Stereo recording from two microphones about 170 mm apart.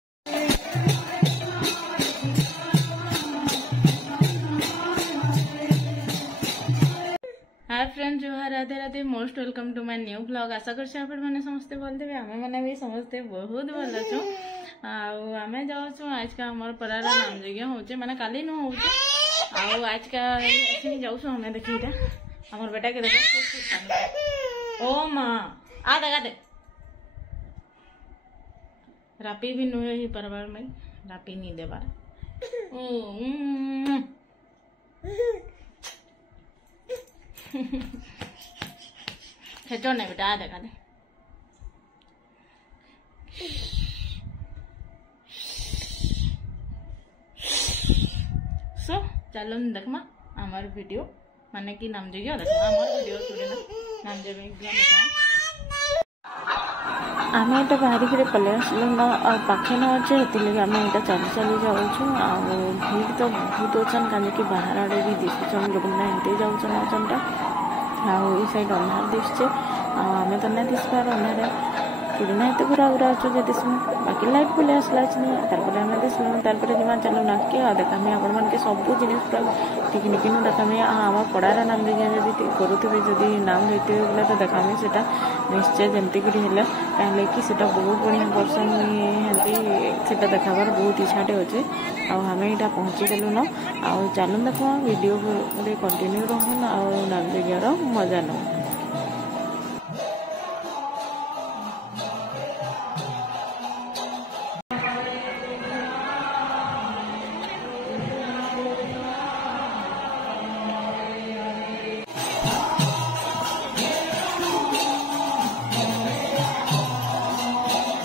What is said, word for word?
Hi friend जोहार Radhe Radhe most welcome to my new blog. आशा कर मैंने समस्ते भल थे आम मैंने भी समस्ते बहुत भल अच्छु। आम जाऊँ आज का आम परार नाम यज्ञ हो मैंने काली नु हो आज का जाऊँ आम देखी आम बेटा के देख ओ माँ आ दे दे रापी भी नुहे ही परवार में रापी नहीं देवार खेचो नहीं बेटा आ देखा दे सो चलो देखमा हमार वीडियो माने कि नाम जगह देखो हमार वीडियो थोड़ी ना नाम जगह आम ये बाहर पलि आसलु पाखे न अच्छे आम यहाँ चली चली जाऊँ भीड़ तो बहुत अच्छन कहीं बाहर आड़े भी दिशुन लोक मैंने एमती जाऊन आचनटा आई सैड अनार दिशे आम तो ना दिशबार अनारे थोड़ी ना ये पूरा पूरा अच्छे जे दिशू बाकी लाइट पलि आसला तार आम दिशलु तार जमा चलो नाके देखा आपण मन के सब जिन पूरा टिक निकिन देखा आम पड़ार नाम जगह करुवे जदि नाम होते बोले तो देखा सेटा निश्चय जमती है कहीं कि सेटा बहुत बढ़िया पर्सन से देखार बहुत इच्छाटे अच्छे आम यहाँ पहुँची गलु न आ चलो देख वीडियो कंटिन्यू रहन आ नाम जगह मजा न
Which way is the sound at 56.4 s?
10° right (ahead or behind).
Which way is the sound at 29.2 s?
10° left (ahead or behind).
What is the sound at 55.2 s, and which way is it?
Child singing, 20° left (ahead or behind).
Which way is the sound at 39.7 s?
Centre (ahead or behind).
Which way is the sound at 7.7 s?
Centre (ahead or behind).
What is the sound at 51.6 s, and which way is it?
A woman's voice, 10° left (ahead or behind).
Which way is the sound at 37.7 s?
5° left (ahead or behind).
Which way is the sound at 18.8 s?
20° left (ahead or behind).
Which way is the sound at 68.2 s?
25° right (ahead or behind).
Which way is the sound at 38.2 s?
Centre (ahead or behind).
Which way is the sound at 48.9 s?
5° left (ahead or behind).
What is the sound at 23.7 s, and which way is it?
Baby cry, 10° left (ahead or behind).